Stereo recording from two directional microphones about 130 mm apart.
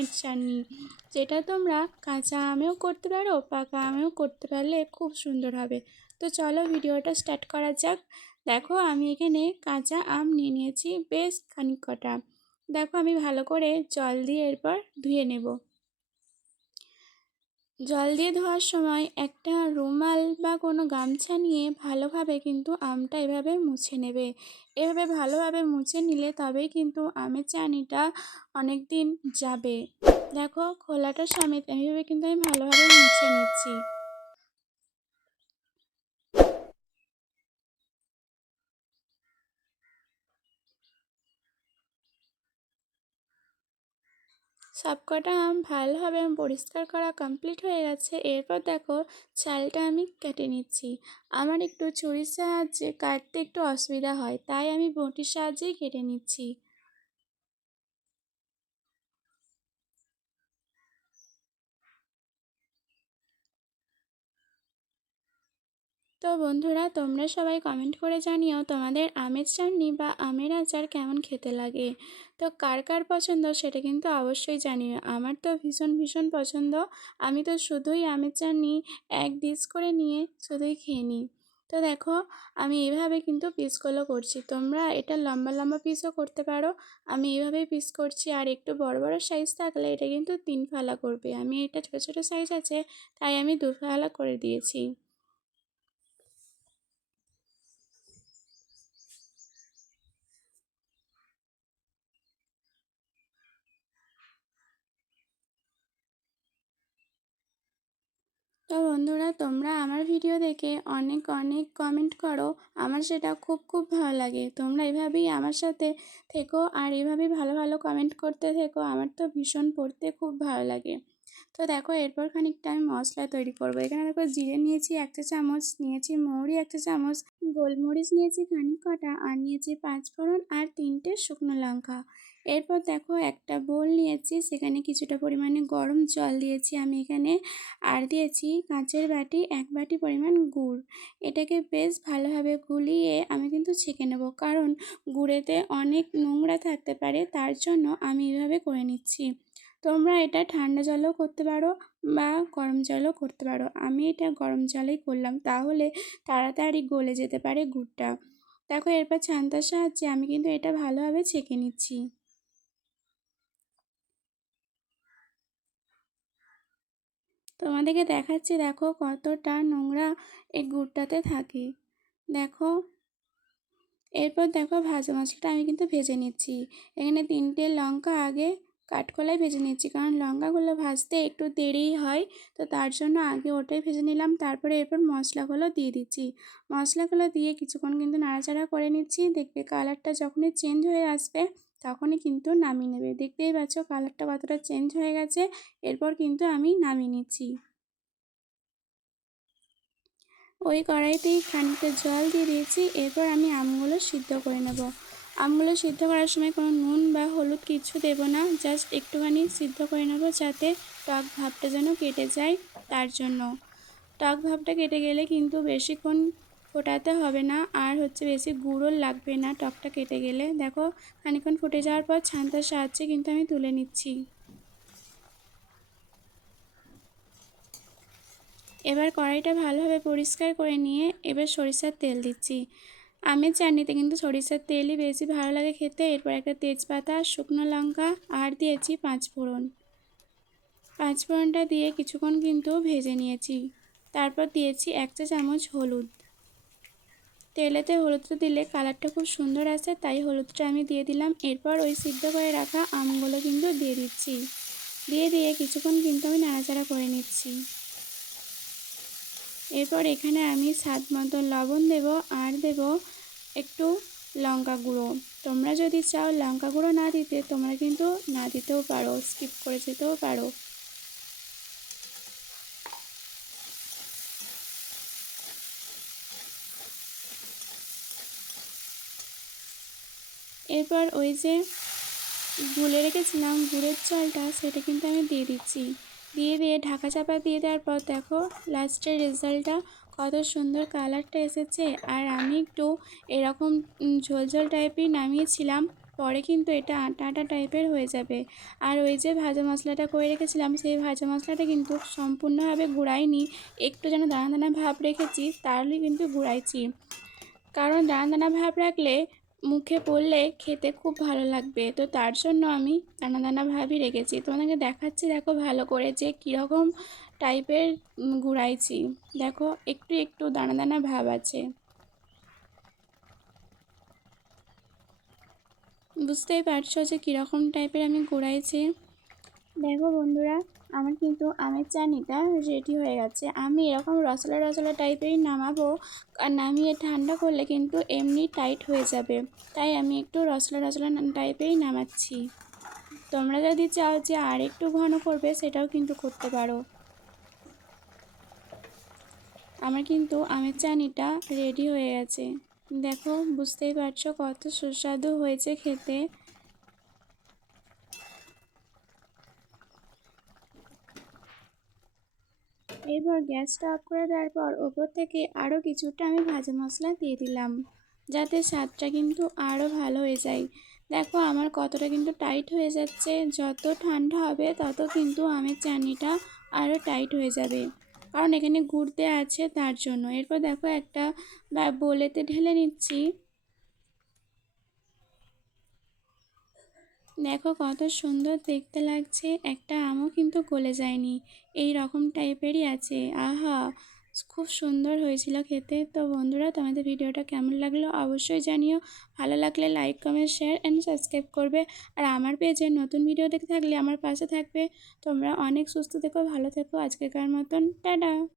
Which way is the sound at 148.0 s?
45° right (ahead or behind).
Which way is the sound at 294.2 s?
50° right (ahead or behind).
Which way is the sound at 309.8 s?
50° right (ahead or behind).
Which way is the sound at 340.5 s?
40° right (ahead or behind).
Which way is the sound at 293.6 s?
35° right (ahead or behind).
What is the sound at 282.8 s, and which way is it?
Speech, 55° right (ahead or behind).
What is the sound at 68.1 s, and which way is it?
Speech, 45° right (ahead or behind).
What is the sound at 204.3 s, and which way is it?
Speech, 40° right (ahead or behind).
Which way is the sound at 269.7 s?
55° right (ahead or behind).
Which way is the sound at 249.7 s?
55° right (ahead or behind).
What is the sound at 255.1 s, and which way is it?
Sizzle, 55° right (ahead or behind).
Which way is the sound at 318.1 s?
30° right (ahead or behind).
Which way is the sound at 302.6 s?
50° right (ahead or behind).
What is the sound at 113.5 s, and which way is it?
Speech, 30° right (ahead or behind).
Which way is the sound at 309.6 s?
35° right (ahead or behind).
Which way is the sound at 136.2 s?
45° right (ahead or behind).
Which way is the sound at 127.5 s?
45° right (ahead or behind).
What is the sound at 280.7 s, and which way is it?
Speech, 50° right (ahead or behind).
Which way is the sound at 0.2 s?
35° right (ahead or behind).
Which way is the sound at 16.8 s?
40° right (ahead or behind).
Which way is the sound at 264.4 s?
55° right (ahead or behind).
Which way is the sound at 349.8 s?
45° right (ahead or behind).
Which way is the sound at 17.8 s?
40° right (ahead or behind).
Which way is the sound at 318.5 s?
50° right (ahead or behind).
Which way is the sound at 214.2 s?
55° right (ahead or behind).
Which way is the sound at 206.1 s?
60° right (ahead or behind).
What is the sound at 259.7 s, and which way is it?
Sizzle, 55° right (ahead or behind).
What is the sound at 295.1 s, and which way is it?
Speech, 50° right (ahead or behind).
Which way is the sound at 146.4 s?
50° right (ahead or behind).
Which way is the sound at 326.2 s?
45° right (ahead or behind).